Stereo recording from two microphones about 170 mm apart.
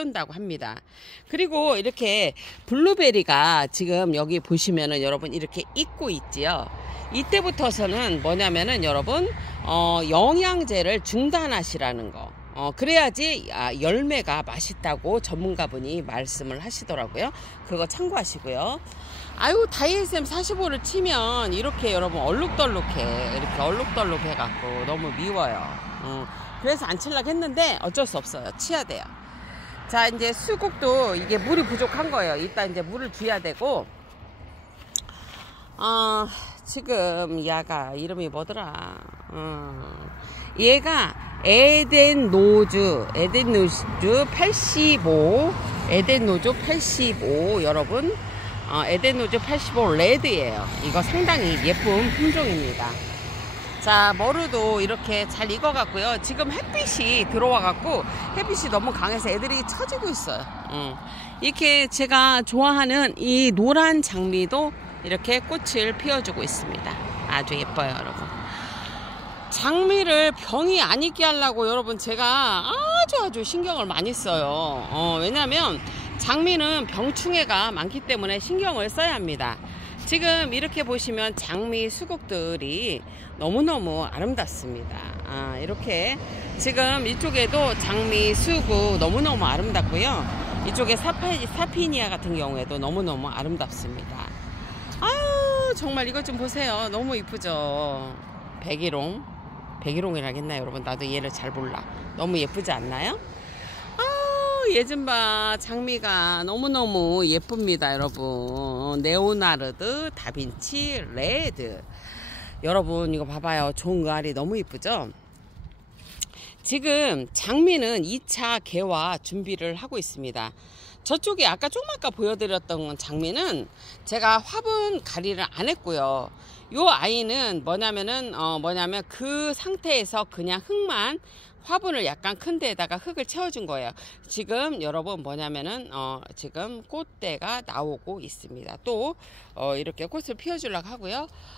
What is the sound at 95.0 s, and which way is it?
Speech, 15° left (ahead or behind).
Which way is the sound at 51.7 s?
90° right.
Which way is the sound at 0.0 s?
Centre (ahead or behind).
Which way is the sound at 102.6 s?
10° left (ahead or behind).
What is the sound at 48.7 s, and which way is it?
Speech, 5° right (ahead or behind).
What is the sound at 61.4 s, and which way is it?
Speech, centre (ahead or behind).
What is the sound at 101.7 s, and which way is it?
Speech, centre (ahead or behind).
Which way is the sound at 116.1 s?
10° left (ahead or behind).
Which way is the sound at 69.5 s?
5° left (ahead or behind).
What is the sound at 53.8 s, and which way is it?
Speech, 10° right (ahead or behind).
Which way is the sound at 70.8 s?
5° left (ahead or behind).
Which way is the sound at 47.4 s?
15° right (ahead or behind).